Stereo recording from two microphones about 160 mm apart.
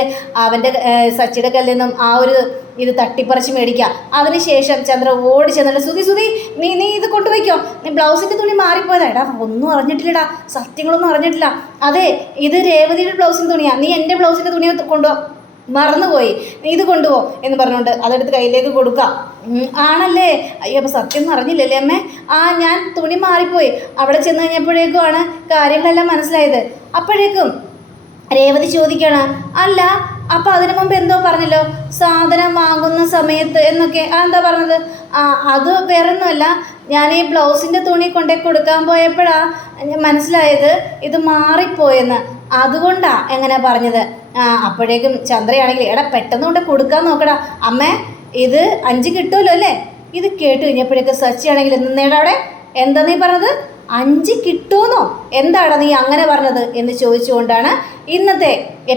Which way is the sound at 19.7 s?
45° left (ahead or behind).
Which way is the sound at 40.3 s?
50° left (ahead or behind).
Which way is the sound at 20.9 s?
45° left (ahead or behind).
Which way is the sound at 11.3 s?
50° left (ahead or behind).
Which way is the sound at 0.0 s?
45° left (ahead or behind).